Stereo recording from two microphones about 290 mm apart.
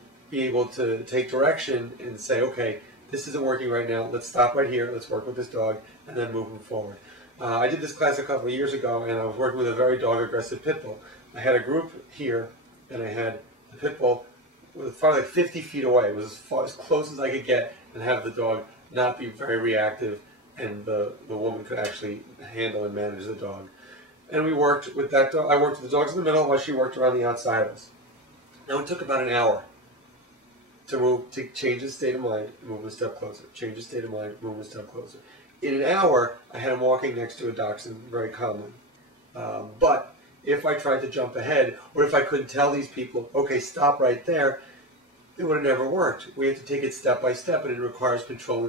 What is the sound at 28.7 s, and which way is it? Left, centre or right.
Speech, centre.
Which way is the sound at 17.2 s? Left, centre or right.
Centre.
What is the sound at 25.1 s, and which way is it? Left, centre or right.
Speech, centre.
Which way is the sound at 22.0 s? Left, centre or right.
Right.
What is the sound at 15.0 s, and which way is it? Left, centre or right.
Speech, centre.